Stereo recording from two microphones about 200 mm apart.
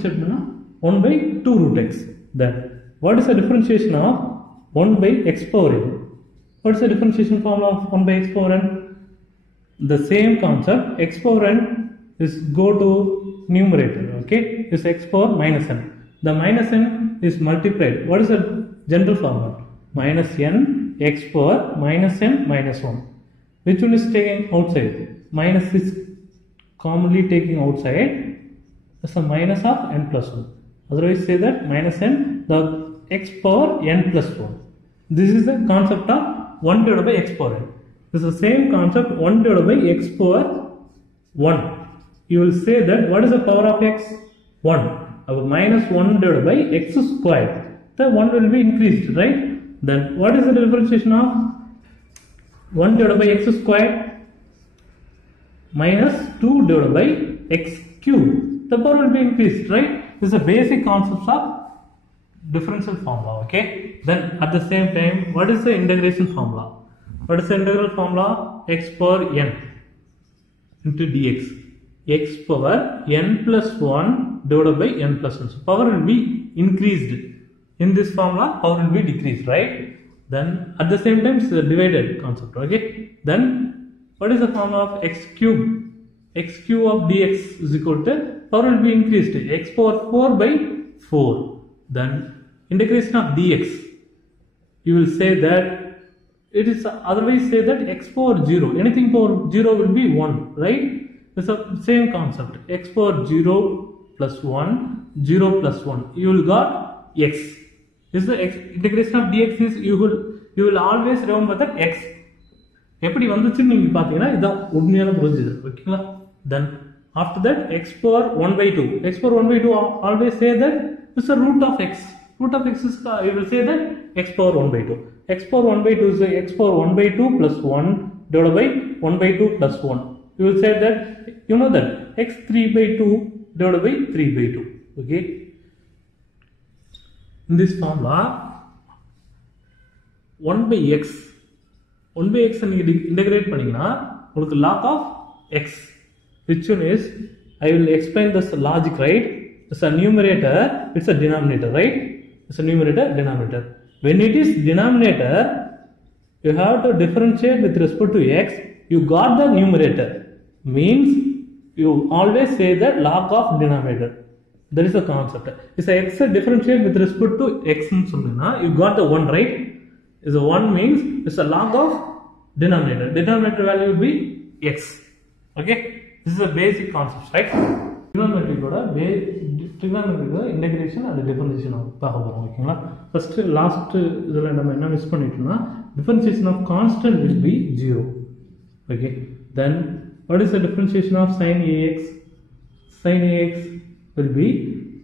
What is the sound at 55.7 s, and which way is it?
A man's voice, 35° left (ahead or behind).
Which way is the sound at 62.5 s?
35° left (ahead or behind).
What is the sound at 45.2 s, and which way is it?
A man's voice, 30° left (ahead or behind).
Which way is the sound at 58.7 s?
35° left (ahead or behind).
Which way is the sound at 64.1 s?
35° left (ahead or behind).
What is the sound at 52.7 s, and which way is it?
A man's voice, 35° left (ahead or behind).